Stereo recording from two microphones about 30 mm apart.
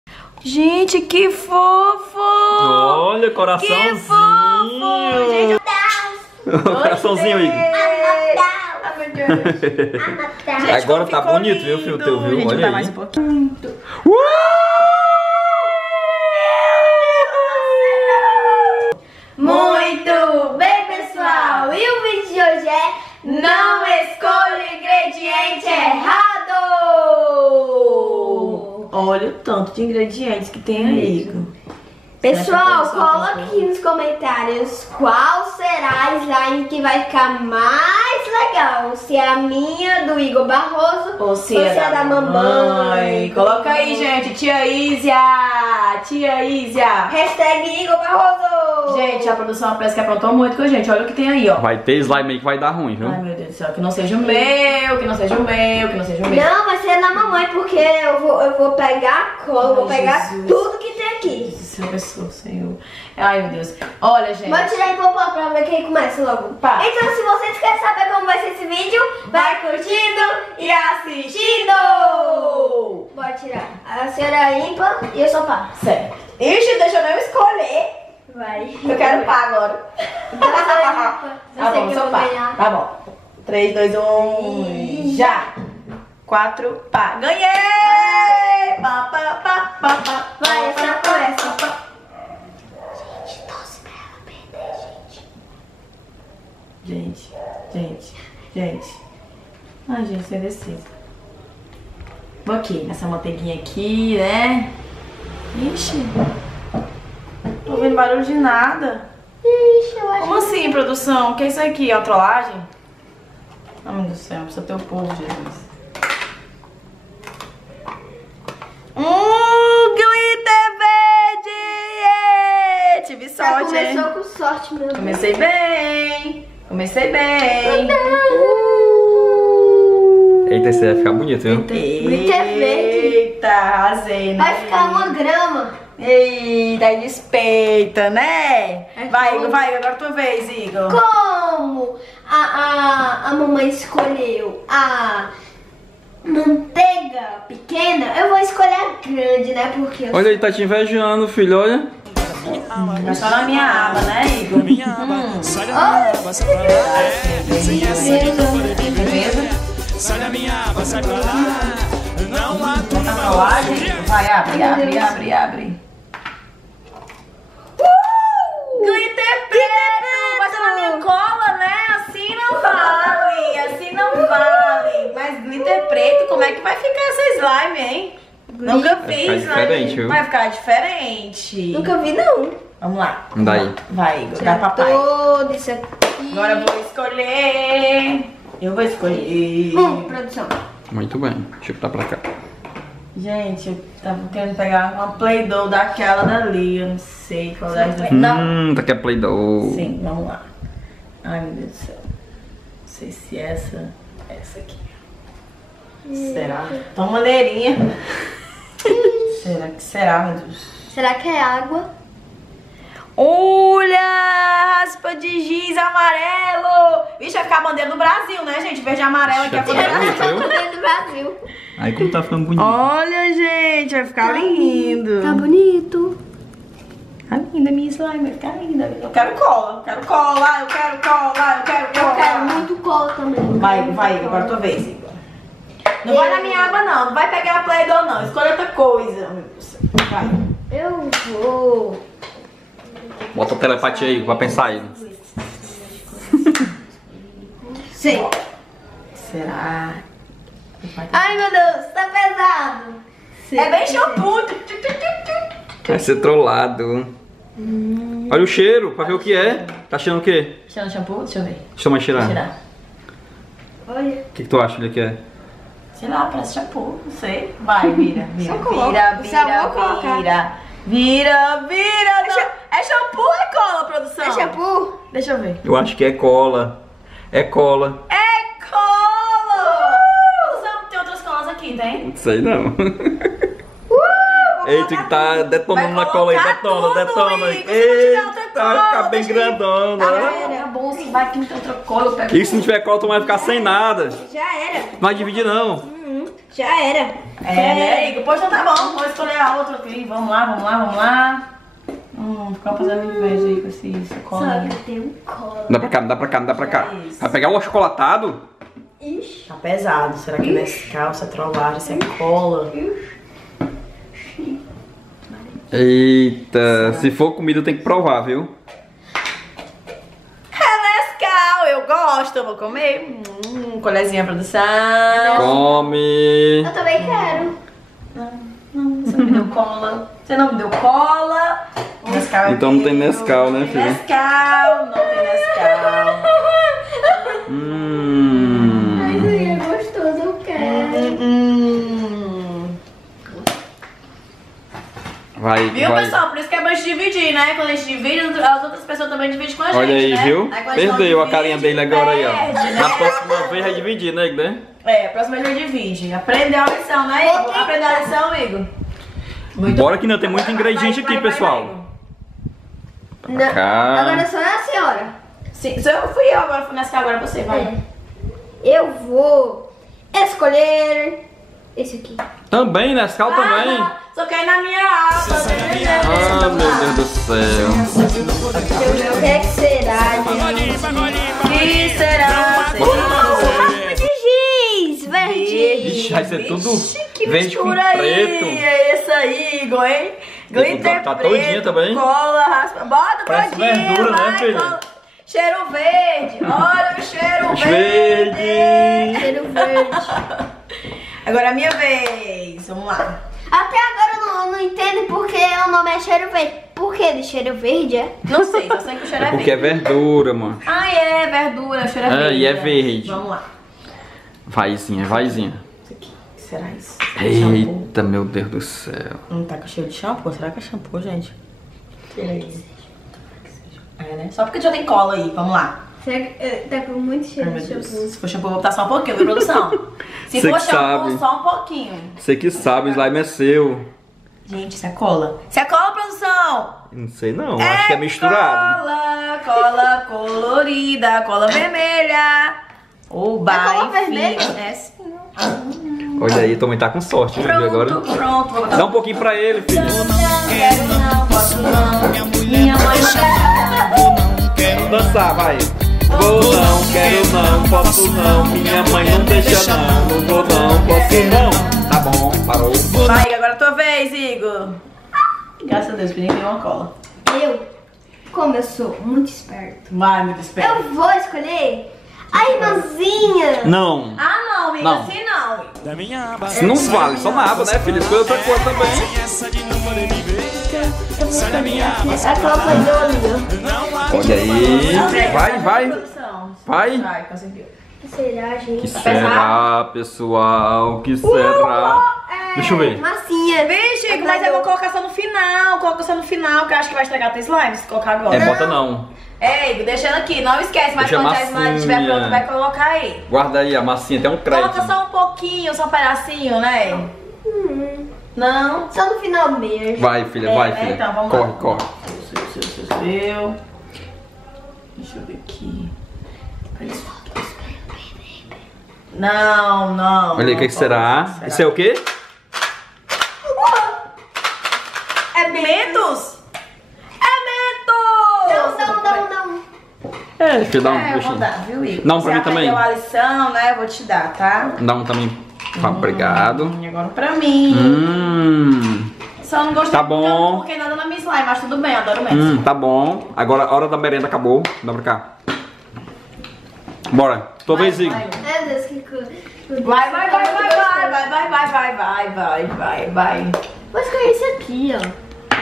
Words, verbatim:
Gente, que fofo! Olha, coraçãozinho! Que fofo! Gente, coraçãozinho, Igor. Gente, agora tá bonito, lindo. Viu, teu, viu? Gente, olha aí. Mais um pouquinho. Uh! Muito bem, pessoal! E o vídeo de hoje é não escolha o ingrediente errado! Olha o tanto de ingredientes que tem aí. Pessoal, coloque aqui nos comentários qual será a slime que vai ficar mais legal. Se é a minha, do Igor Barroso, ou se, ou é, se é da mamãe. Coloca aí, gente. Tia Ísia! Tia Ísia! Hashtag Igor Barroso! Gente, a produção parece que aprontou muito com a gente. Olha o que tem aí, ó. Vai ter slime aí que vai dar ruim, viu? Ai, meu Deus do céu. Que não seja o meu, que não seja o meu, que não seja o meu. Não, vai ser da mamãe, porque eu vou, eu vou pegar a cola, vou pegar Jesus. Tudo que tem aqui. Seu pessoa, Senhor. Ai, meu Deus. Olha, gente. Vou tirar em popó pra ver quem começa logo. Pá. Então, se vocês querem saber como vai ser esse vídeo, vai curtindo e assistindo. Pode tirar. A senhora é ímpar e eu sou pá. Certo. Ixi, deixa eu não escolher. Vai. Eu quero pá agora. Então, eu sou ímpar. Tá bom, sou pá. Tá bom. três, dois, um, já. quatro, pá. Ganhei! Pá, pá, pá, pá, pá. Vai, essa foi essa. Pá. Gente, torce pra ela perder, gente. Gente, gente, gente. Ai, gente, sem decisa. Vou aqui, nessa manteiguinha aqui, né? Ixi. Não tô vendo barulho de nada. Ixi, eu acho. Como assim, que... produção? O que é isso aqui? É uma trollagem? Ai, meu Deus do céu, precisa ter o povo, Jesus. Hum, glitter verde! Tive sorte, hein? Começou com sorte, meu Deus. Comecei bem! Comecei bem! Uh. Eita, esse vai ficar bonito, viu? Glitter verde! Eita, arrasei, né? Vai ficar uma grama! Eita, aí despeita, né? É vai, Igor, vai, agora tua vez, Igor. Como a, a, a mamãe escolheu a manteiga pequena, eu vou escolher a grande, né? Porque olha, ele tá te invejando, filho, olha. Tá só na minha aba, né, Igor? Minha aba, hum. Sai da minha aba, sai pra lá. Sem essa beleza. Sai da minha aba, sai pra lá. Não há tudo pra vai, abre, abre, abre, abre. Uh! Glitter preto! Passa na minha cola, né? Assim não vale, assim não vale. Mas glitter preto, como é que vai ficar essa slime, hein? Nunca fiz, né? Vai ficar diferente. Nunca vi, não. Vamos lá. Daí. Vai, Igor. Dá papai. Todo isso aqui. Agora eu vou escolher. Eu vou escolher. Hum, produção. Muito bem. Deixa eu botar pra cá. Gente, eu tava querendo pegar uma Play-Doh daquela dali. Eu não sei qual é. Hum, tá aqui a Play-Doh. Sim, vamos lá. Ai, meu Deus do céu. Não sei se essa... Essa aqui. Hum. Será? Tão maneirinha. Será que será, meu Deus? Será que é água? Olha! Raspa de giz amarelo! Vixe, vai ficar a bandeira do Brasil, né, gente? Verde e amarelo aqui é a bandeira do Brasil. Aí como tá ficando bonito. Olha, gente, vai ficar tá lindo. Tá bonito. Tá linda minha slime, vai ficar linda. Eu quero cola, eu quero cola, eu quero cola, eu quero cola. Eu quero muito cola também. Vai, vai, agora tua vez, Igor. Não vai na minha aba, não. Não vai pegar a Play-Doh, não. Escolha outra coisa. Vai. Eu vou... Bota a telepatia aí, pra pensar aí. Sim. Será? Ai, meu Deus, tá pesado. Sim, é bem shampoo. Vai ser trollado. Hum. Olha o cheiro, pra ver o que é. Tá achando o quê? Cheirando shampoo? Deixa eu ver. Deixa eu mais cheirar. cheirar. Olha. O que, que tu acha que é? Sei lá, parece shampoo, não sei. Vai, vira, vira, vira, vira, vira. Vira, vira. É, é shampoo ou é cola, produção? É shampoo? Deixa eu ver. Eu acho que é cola. É cola. É cola! Uh! Produção, tem outras colas aqui, tem? Não sei não. Uh, Eita, que tá detonando na cola aí. Detona, detona. Eita, vai ficar bem grandona. Tá bom, se vai que não tem outra cola. E se não tiver cola, tu vai ficar sem nada. Já era. Não vai dividir não. Hum, já era. É, né? Depois então tá bom, vou escolher a outra aqui. Vamos lá, vamos lá, vamos lá. Hum, ficar fazendo inveja aí com esse colinho. Só que tem um colo. Dá pra cá, dá pra cá, dá pra cá. É vai pegar o achocolatado? Ixi. Tá pesado. Será que nessa calça é trollagem, isso é cola? Eita, se for comida tem que provar, viu? Eu gosto, eu vou comer. Hum, colherzinha produção. Come. Eu também quero. Não, não, você não me deu cola. Você não me deu cola. Nescau então não tem Nescau, né, filho? Nescau, não tem Nescau. Hum. Ai, é gostoso, eu quero. Hum. Vai, viu, vai. Pessoal? Por isso que é bom de dividir, né? Quando a gente divide, as outras pessoas também dividem com a gente. Olha aí, né? Viu? Aí, perdeu divide, a carinha dele agora perde, aí, ó. Né? Na próxima vez vai dividir, né, Igor? É, a próxima vez vai divide. Aprendeu a lição, né, Igor? Aprendeu a lição, Igor? Muito Bora bom. Que não tem muito ingrediente vai, aqui, vai, pessoal. Vai, vai, cá. Agora só é a senhora. Sim, só eu fui eu agora, fui nessa agora você, vai. É. Eu vou escolher esse aqui. Também, Nescau ah, também. Não. Só que aí na minha aula. Ah, meu Deus do céu. O que é que será, gente? Que será? Papa de giz, verde. Ixi, vai ser tudo Ixi, verde com preto. É isso aí, Igor, hein? Glitter tá preto, todinha também. Cola, raspa. Bota parece todinha, verdura, vai, né, filho? Cola. Cheiro verde. Olha o cheiro verde. verde. Cheiro verde. Agora é a minha vez. Vamos lá. Até agora eu não, não entendo porque o nome é cheiro verde. Por que de cheiro verde é? Não sei, só sei que o cheiro é, é porque verde. Porque é verdura, mano. Ah, é verdura, o cheiro é, é verde. É, e é verde. Vamos lá. Vaizinha, vaizinha. Isso aqui, o que será isso? Eita, meu Deus do céu. Não tá com cheiro de shampoo? Será que é shampoo, gente? Tira aí. É, né? Só porque já tem cola aí, vamos lá. Será que tá com muito cheiro de shampoo? Se for shampoo, eu vou botar só um pouquinho, viu, produção? Se Cê for shampoo, sabe. só um pouquinho. Você que sabe, o slime é seu. Gente, isso é cola. Isso é cola, produção? Não sei não, é acho que é misturado. Cola, cola colorida, cola vermelha. Oba, é cola vermelha? É sim. Hum. Olha aí, tua mãe tá com sorte, pronto, viu, agora? Pronto, vou botar. Dá um pouquinho pra ele, filho. Não, não quero não, posso não. Minha mãe não quer. Vamos dançar, vai. Vou não, quero não, posso não. Minha mãe não deixa não. Não vou não, posso não. Tá bom, parou. Vai, agora é a tua vez, Igor. Graças a Deus, que nem tem uma cola. Eu, como eu sou muito esperto. Vai, muito esperto. Eu vou escolher a irmãzinha. Não. Ah, não, Igor, não. Assim não. Da minha aba. Isso não vale, só na aba, né, filho? Escolha outra coisa também. Eu vou escolher a copa de olho. Olha aí. Vai, vai. Vai. Vai, conseguiu. Que será, gente? Que será, pessoal? Que será? É, deixa eu ver. Massinha. Vixe, é mas eu vou colocar só no final. Coloca só no final, que eu acho que vai estragar teu slime se colocar agora. É, bota não. É, Igor, deixando aqui. Não esquece, mas deixa quando a slime estiver pronta, vai colocar aí. Guarda aí a massinha, tem um crédito. Coloca só um pouquinho, só um pedacinho, né? Hum. Não, só no final mesmo. Vai, filha, é, vai, filha. É, então, vamos corre, lá. corre. Seu, seu, seu, seu, seu. Deixa eu ver aqui. Não, não. Olha aí, o que, que será? será? Isso é o quê? É Mentos? É Mentos! Não, não, não, não. É, filho, dá um. É, eu vou dar, viu, Igor? Não, pra mim também. Você aprendeu a lição, né? Eu vou te dar, tá? Dá um também. Hum, obrigado. E agora pra mim. Hum. Só não gostei tá bom. porque nada na minha slime, mas tudo bem, eu adoro Mentos. Hum, tá bom. Agora a hora da merenda acabou. Dá pra cá. Bora, tua vez, Igor. Meu Deus, que coisa. Vai, vai, vai, vai, vai, vai, vai, vai, vai, vai, vai, vai, vai. Vou escolher esse aqui, ó.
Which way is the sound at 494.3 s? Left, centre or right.
Centre.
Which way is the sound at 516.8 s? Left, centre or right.
Centre.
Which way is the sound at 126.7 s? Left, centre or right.
Right.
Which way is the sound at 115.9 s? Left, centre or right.
Centre.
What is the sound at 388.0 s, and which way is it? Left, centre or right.
A man's voice, right.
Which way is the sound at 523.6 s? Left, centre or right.
Centre.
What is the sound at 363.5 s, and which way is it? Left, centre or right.
Speech, centre.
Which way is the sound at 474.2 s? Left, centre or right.
Right.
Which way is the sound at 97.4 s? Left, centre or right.
Centre.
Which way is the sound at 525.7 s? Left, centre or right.
Centre.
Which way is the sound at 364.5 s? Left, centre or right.
Centre.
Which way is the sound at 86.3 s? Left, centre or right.
Right.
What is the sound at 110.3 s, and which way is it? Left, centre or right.
A woman's voice, centre.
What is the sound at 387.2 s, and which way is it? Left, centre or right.
A man's voice, right.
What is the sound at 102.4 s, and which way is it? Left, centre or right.
Speech, centre.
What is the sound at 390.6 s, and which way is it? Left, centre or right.
A man's voice, right.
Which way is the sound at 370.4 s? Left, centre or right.
Centre.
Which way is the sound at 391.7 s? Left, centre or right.
Centre.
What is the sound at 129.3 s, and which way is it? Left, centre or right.
Howl, centre.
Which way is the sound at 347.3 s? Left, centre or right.
Centre.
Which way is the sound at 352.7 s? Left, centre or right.
Centre.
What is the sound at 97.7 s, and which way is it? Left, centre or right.
A woman's voice, centre.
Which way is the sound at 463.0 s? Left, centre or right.
Centre.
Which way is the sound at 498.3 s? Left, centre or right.
Centre.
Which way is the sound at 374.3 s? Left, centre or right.
Centre.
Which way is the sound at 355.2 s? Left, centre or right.
Centre.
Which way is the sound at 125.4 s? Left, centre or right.
Right.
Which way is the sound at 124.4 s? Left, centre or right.
Left.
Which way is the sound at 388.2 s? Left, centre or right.
Right.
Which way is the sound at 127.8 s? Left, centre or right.
Left.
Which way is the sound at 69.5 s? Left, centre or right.
Centre.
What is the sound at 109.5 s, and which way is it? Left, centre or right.
Child singing, centre.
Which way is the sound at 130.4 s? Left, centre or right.
Centre.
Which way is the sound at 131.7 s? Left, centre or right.
Centre.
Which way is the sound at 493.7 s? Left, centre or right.
Right.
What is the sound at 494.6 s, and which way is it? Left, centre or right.
Speech, right.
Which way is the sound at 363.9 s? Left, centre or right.
Centre.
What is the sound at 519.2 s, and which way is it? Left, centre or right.
Speech, centre.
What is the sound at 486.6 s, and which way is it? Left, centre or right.
A woman's voice, centre.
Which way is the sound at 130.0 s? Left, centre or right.
Centre.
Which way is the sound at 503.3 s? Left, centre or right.
Centre.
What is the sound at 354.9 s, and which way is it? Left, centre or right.
A woman's voice, right.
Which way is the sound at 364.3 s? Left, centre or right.
Left.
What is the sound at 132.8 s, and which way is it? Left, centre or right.
A woman's voice, centre.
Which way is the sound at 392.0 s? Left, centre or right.
Right.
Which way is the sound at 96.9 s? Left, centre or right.
Centre.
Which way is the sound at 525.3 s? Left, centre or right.
Centre.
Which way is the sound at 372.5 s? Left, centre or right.
Centre.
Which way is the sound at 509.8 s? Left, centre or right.
Centre.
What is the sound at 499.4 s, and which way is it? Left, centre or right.
A woman's voice, right.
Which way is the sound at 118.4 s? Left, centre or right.
Centre.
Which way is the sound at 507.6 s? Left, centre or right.
Centre.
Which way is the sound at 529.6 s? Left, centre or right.
Centre.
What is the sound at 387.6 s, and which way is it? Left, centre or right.
A woman's voice, right.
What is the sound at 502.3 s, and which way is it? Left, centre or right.
A woman's voice, centre.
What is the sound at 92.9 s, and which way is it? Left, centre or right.
Bow-wow, centre.